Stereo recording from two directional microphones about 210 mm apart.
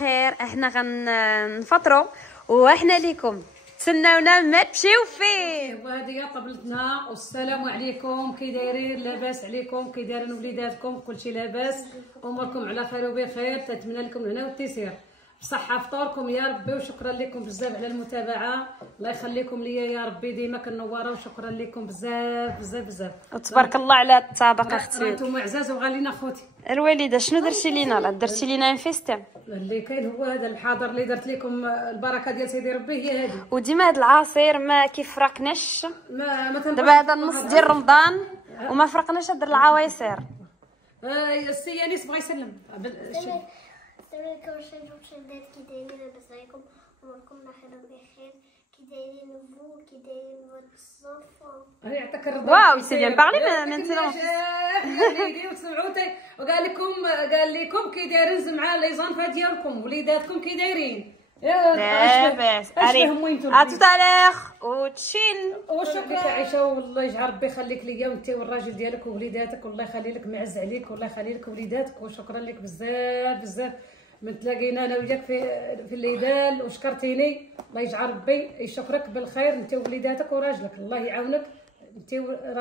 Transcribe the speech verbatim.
خير احنا غنفطروا واحنا ليكم تسناونا ما تمشيو فيه. وهذه طبلتنا. والسلام عليكم، كي دايرين؟ لاباس عليكم؟ كي دايرين وليداتكم؟ كلشي لاباس؟ اموركم على خير وبخير. تنتمنى لكم الهنا والتيسير بصحه فطوركم يا ربي. وشكرا لكم بزاف على المتابعه، الله يخليكم ليا يا ربي ديما كنوره. وشكرا لكم بزاف بزاف بزاف. وتبارك الله على الطبق اختي. انتم عزاز وغاليين خوتي. الوالده شنو درتي لينا؟ لا درتي لينا انفيستيم اللي كاين هو هذا الحاضر اللي درت لكم. البركه ديال سيدي ربي هي هذه. وديما هذا العصير ما كيفرقناش. ما دابا هذا النص ديال رمضان وما فرقناش هاد العوايصير. اه السي يانيس بغا يسلم. السلام عليكم الشباب والشابات، كي دايرين؟ لاباس عليكم؟ اموركم بخير وبخير. كي دايرين فو؟ كي دايرين الصفا؟ الله يعطيك الرضا. واو سي بيان بارلي مانتينون. قال لي وتسمعوا وقال لكم قال لكم كي دايرين زعما لي زانفا ديالكم وليداتكم كي دايرين؟ لاباس. ا تو تالير وتشين. وشكرا عائشه، والله يجعل ربي يخليك ليا وانت والراجل ديالك ووليداتك، والله يخلي لك معز عليك، والله يخلي لك وليداتك. وشكرا لك بزاف بزاف من تلاقينا انا وياك في في الليدال وشكرتيني. الله يجعل ربي يشكرك بالخير انت ووليداتك وراجلك، الله يعاونك انت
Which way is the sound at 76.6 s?
20° left (ahead or behind).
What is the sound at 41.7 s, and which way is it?
A woman's voice, 25° left (ahead or behind).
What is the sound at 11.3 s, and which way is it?
A woman's voice, 10° left (ahead or behind).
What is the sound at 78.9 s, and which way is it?
A woman's voice, 15° left (ahead or behind).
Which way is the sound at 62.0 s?
10° left (ahead or behind).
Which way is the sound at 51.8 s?
15° left (ahead or behind).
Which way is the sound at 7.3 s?
15° left (ahead or behind).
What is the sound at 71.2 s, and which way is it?
A woman's voice, 15° left (ahead or behind).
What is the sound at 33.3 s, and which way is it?
A woman's voice, 5° left (ahead or behind).